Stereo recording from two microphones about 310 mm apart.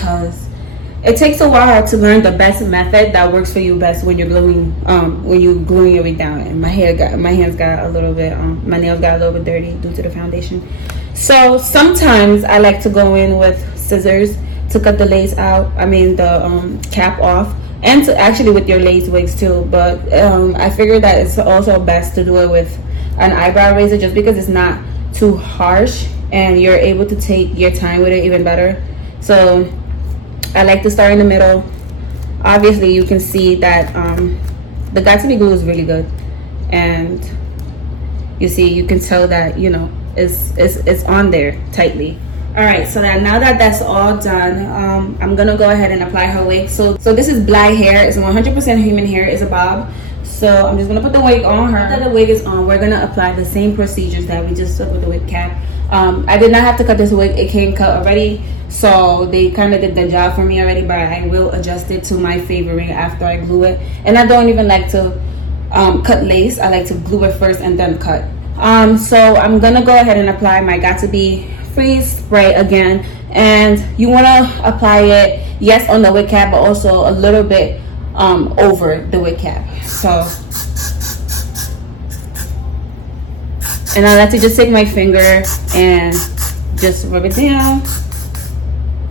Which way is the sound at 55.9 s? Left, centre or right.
Right.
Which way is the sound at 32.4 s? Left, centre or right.
Right.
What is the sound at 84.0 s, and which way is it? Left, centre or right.
A woman's voice, right.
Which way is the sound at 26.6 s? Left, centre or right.
Right.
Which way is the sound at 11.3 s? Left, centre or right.
Right.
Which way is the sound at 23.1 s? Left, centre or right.
Right.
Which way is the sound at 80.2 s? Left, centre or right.
Centre.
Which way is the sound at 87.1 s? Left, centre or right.
Right.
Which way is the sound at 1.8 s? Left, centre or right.
Right.